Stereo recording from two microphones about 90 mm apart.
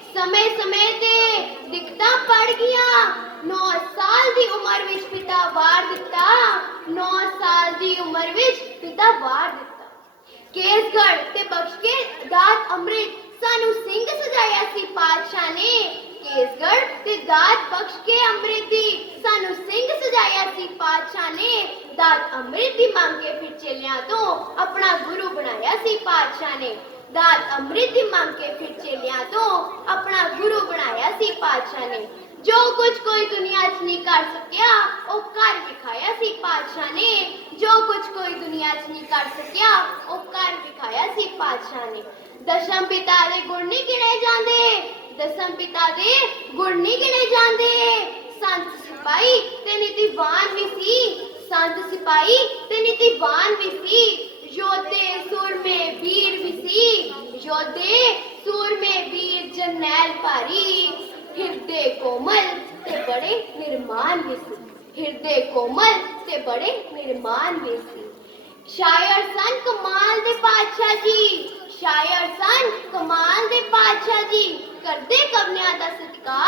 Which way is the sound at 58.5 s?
55° left (ahead or behind).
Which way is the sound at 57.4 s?
50° left (ahead or behind).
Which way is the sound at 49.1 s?
50° left (ahead or behind).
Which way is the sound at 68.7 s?
50° left (ahead or behind).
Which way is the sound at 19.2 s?
50° left (ahead or behind).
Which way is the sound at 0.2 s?
55° left (ahead or behind).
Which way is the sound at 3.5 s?
55° left (ahead or behind).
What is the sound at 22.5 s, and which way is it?
A child's voice, 60° left (ahead or behind).